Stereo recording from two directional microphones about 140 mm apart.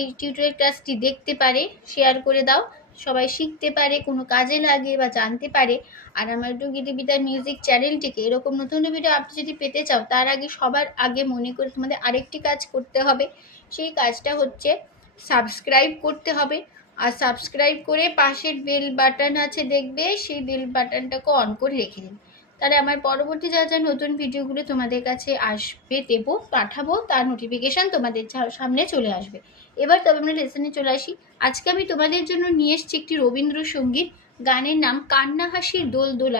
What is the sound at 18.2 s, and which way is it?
A woman's voice, 90° left.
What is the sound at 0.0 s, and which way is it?
A woman's voice, 90° left.